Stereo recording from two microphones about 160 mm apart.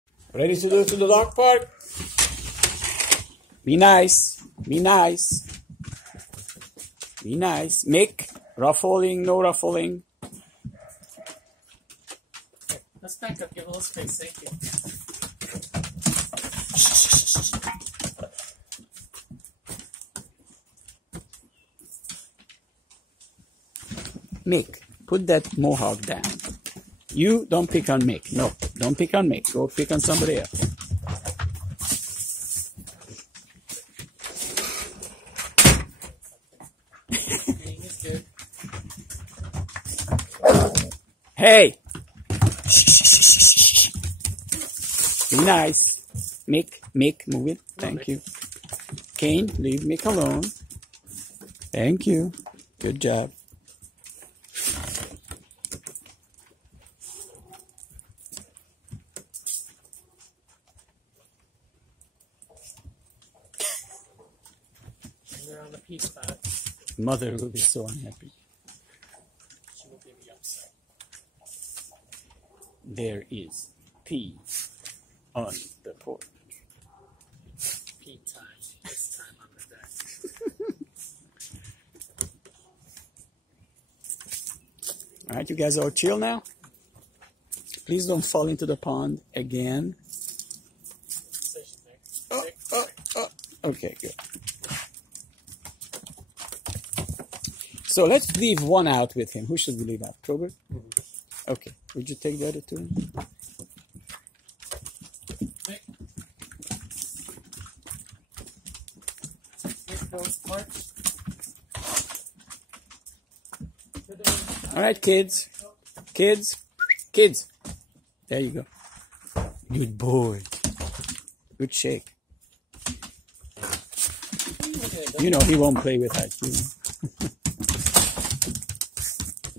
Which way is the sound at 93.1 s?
25° left (ahead or behind).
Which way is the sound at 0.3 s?
20° left (ahead or behind).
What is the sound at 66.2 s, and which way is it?
Speech, 30° right (ahead or behind).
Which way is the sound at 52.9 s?
35° left (ahead or behind).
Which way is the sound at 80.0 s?
Centre (ahead or behind).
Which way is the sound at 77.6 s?
75° right (ahead or behind).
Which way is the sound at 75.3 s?
Centre (ahead or behind).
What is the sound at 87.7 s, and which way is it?
Speech, 25° left (ahead or behind).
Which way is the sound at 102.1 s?
20° left (ahead or behind).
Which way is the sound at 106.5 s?
Centre (ahead or behind).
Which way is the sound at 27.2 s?
10° left (ahead or behind).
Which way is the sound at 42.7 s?
15° left (ahead or behind).